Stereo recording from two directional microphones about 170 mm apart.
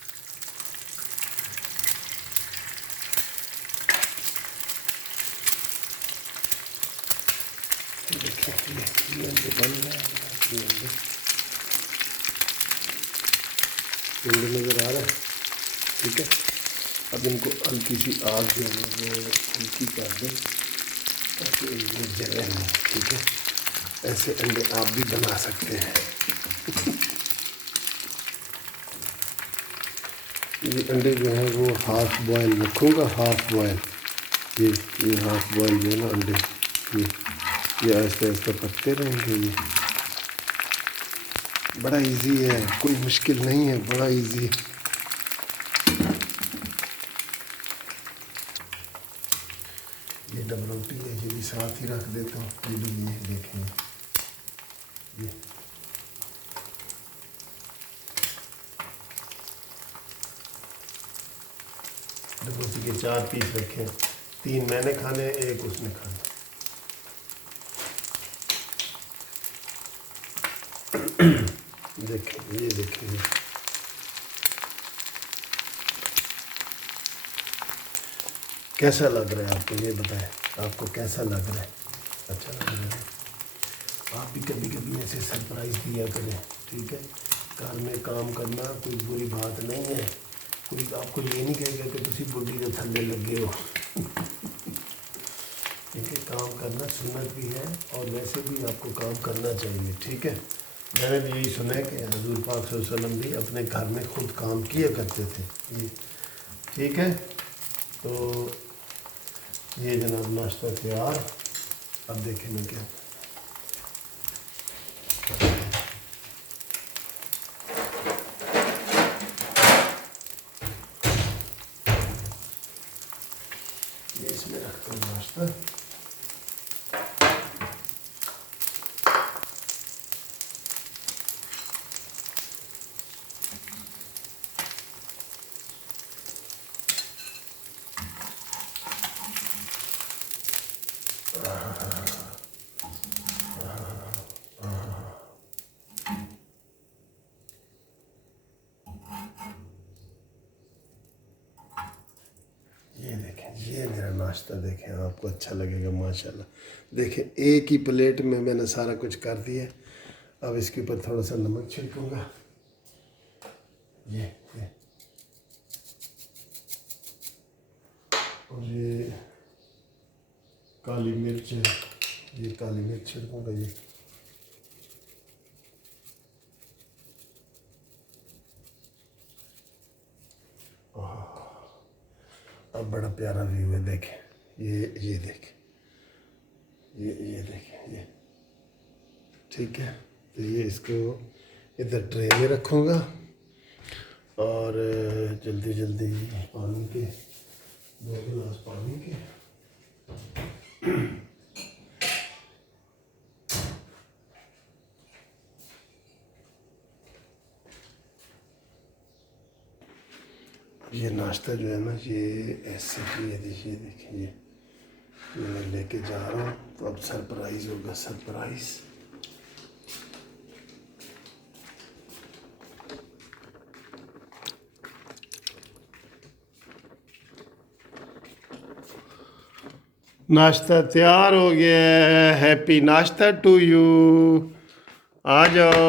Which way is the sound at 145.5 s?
20° right (ahead or behind).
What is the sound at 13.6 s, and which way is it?
Frying, 20° right (ahead or behind).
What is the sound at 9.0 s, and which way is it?
Speech, 30° right (ahead or behind).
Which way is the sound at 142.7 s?
15° right (ahead or behind).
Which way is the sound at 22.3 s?
15° right (ahead or behind).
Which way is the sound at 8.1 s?
10° right (ahead or behind).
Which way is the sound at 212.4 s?
25° left (ahead or behind).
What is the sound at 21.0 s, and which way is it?
Frying, 10° right (ahead or behind).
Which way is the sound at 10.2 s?
25° right (ahead or behind).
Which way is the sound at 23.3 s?
10° right (ahead or behind).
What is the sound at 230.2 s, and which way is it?
Speech, 10° left (ahead or behind).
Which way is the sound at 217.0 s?
20° left (ahead or behind).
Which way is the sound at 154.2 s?
20° left (ahead or behind).